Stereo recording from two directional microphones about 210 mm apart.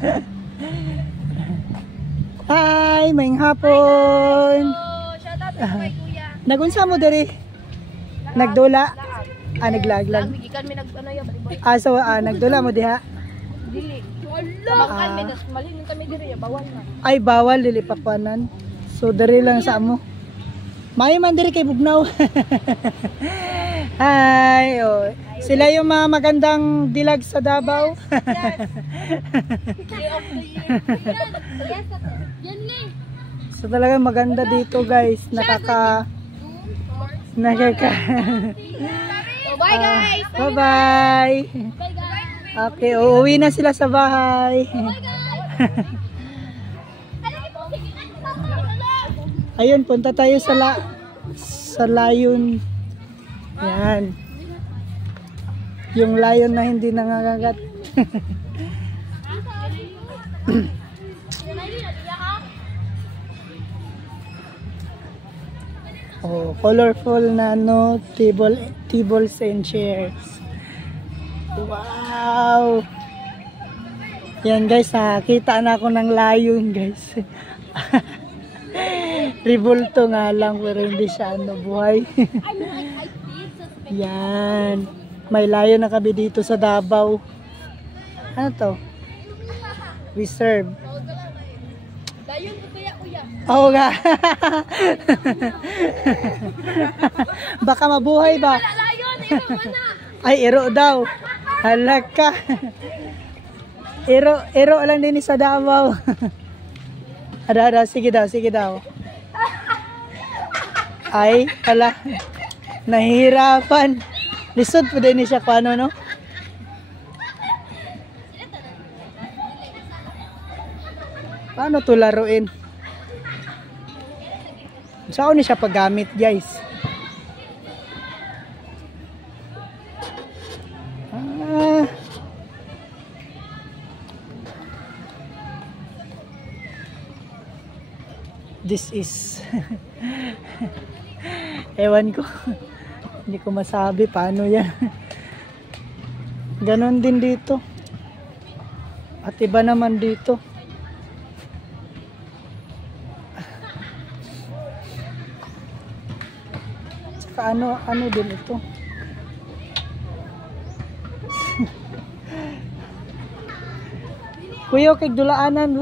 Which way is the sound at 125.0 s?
Centre (ahead or behind).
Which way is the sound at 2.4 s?
25° right (ahead or behind).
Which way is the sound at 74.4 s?
Centre (ahead or behind).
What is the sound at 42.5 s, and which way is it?
Speech, 5° right (ahead or behind).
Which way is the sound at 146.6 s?
5° right (ahead or behind).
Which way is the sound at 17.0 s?
5° right (ahead or behind).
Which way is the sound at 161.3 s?
10° right (ahead or behind).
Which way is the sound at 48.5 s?
35° left (ahead or behind).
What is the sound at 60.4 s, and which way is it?
Speech, 15° right (ahead or behind).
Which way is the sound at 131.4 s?
5° right (ahead or behind).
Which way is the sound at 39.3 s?
50° left (ahead or behind).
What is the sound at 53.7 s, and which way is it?
Speech, 10° right (ahead or behind).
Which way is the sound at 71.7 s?
5° right (ahead or behind).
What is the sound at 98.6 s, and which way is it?
Chatter, 50° right (ahead or behind).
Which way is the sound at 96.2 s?
50° right (ahead or behind).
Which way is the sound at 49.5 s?
30° right (ahead or behind).